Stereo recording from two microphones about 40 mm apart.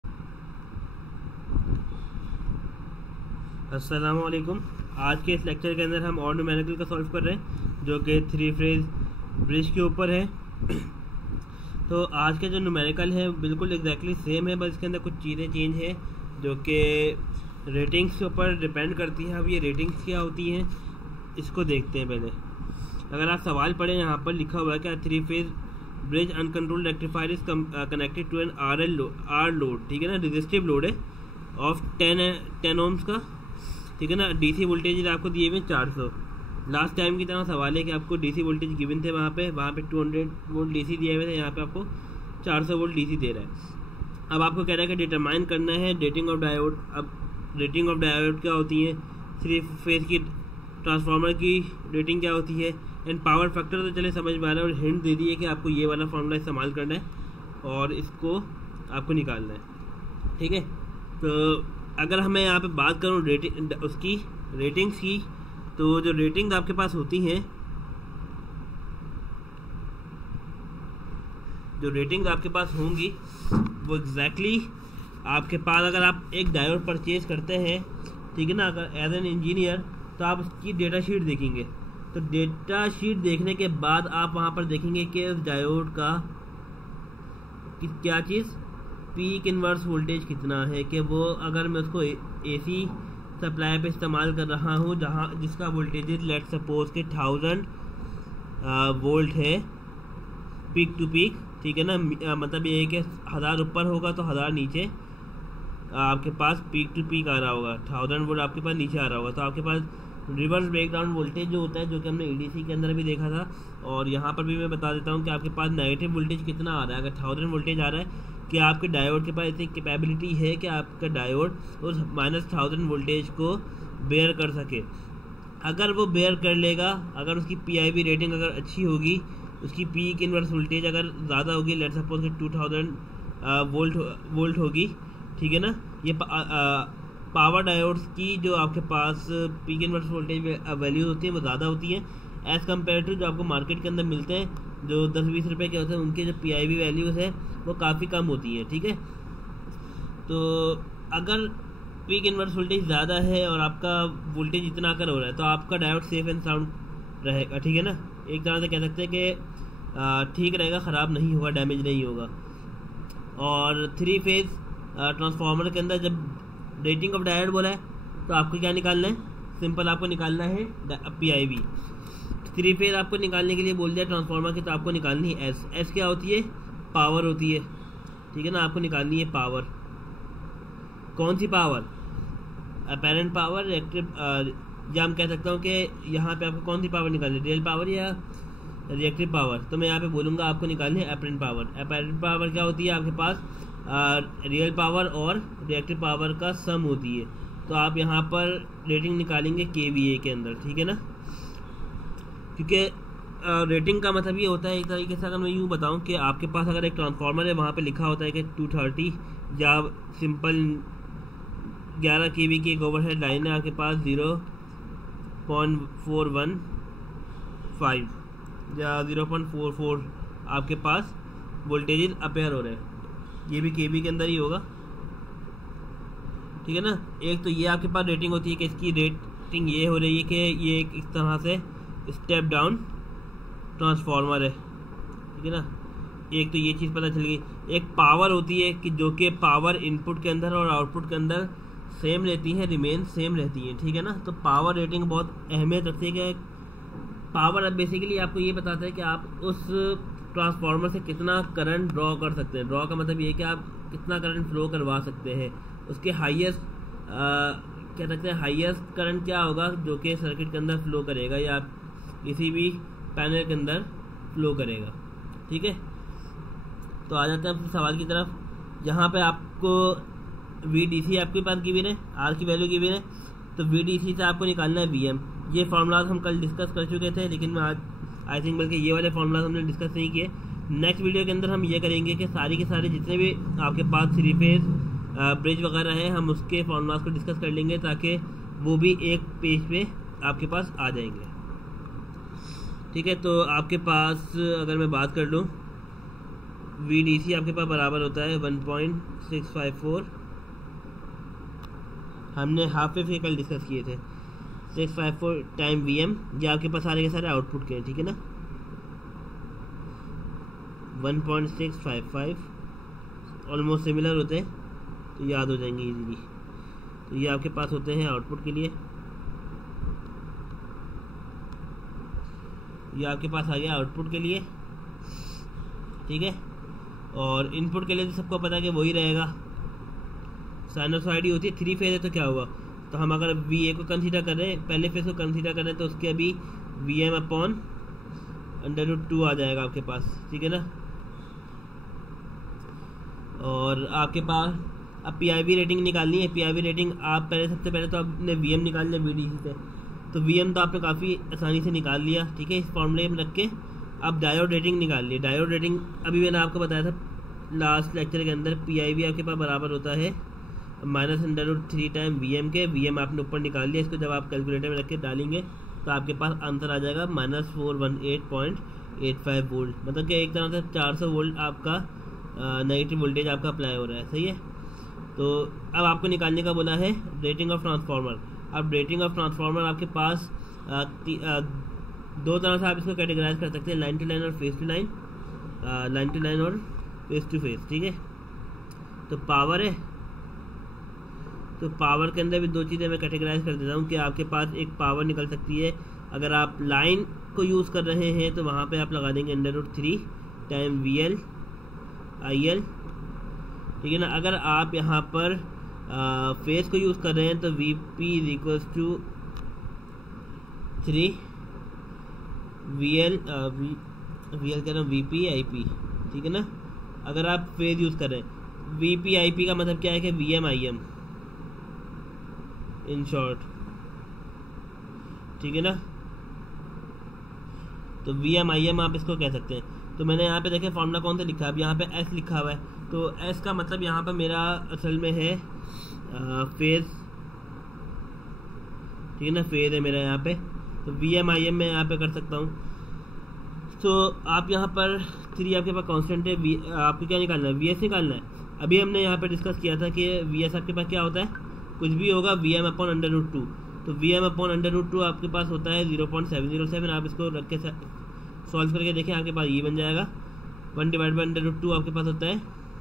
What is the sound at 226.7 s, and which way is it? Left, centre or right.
A man's voice, right.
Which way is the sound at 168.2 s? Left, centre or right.
Right.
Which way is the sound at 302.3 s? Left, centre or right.
Right.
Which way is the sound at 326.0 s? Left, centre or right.
Right.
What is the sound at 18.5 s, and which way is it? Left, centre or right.
A man's voice, centre.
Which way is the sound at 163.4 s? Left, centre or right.
Right.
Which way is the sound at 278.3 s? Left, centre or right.
Right.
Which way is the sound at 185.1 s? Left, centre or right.
Right.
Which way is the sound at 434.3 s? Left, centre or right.
Right.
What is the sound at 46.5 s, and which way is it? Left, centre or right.
A man's voice, right.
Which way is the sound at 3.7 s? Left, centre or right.
Right.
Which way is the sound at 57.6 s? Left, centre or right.
Centre.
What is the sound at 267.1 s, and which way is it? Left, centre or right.
A man's voice, right.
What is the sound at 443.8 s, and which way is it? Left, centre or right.
Speech, right.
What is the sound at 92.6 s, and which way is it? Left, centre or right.
A man's voice, right.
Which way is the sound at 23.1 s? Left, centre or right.
Right.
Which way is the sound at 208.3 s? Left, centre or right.
Centre.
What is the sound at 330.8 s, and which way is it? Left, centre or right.
A man's voice, right.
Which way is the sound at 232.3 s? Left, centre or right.
Centre.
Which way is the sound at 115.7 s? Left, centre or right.
Centre.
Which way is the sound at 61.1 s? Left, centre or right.
Right.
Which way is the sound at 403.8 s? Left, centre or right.
Right.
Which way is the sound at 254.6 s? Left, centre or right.
Right.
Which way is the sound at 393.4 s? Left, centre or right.
Right.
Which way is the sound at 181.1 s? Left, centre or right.
Right.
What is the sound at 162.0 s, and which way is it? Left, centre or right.
A man's voice, right.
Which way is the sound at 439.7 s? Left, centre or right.
Right.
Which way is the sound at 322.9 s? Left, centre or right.
Centre.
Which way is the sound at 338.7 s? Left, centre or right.
Right.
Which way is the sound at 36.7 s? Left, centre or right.
Centre.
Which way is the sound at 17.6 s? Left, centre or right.
Right.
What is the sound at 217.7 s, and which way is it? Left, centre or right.
A man's voice, right.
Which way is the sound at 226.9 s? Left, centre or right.
Centre.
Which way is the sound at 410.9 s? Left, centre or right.
Right.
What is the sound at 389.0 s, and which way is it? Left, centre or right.
A man's voice, right.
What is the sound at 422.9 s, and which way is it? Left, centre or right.
A man's voice, right.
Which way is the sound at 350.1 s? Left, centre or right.
Right.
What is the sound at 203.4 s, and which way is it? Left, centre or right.
A man's voice, centre.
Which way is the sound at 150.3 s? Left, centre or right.
Right.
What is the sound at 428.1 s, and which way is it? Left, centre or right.
A man's voice, centre.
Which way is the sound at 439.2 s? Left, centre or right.
Right.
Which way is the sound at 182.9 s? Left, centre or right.
Right.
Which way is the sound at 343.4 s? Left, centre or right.
Right.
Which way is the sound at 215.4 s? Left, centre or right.
Centre.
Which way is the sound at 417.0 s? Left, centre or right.
Right.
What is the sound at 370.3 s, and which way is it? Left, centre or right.
A man's voice, right.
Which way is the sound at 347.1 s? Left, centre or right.
Right.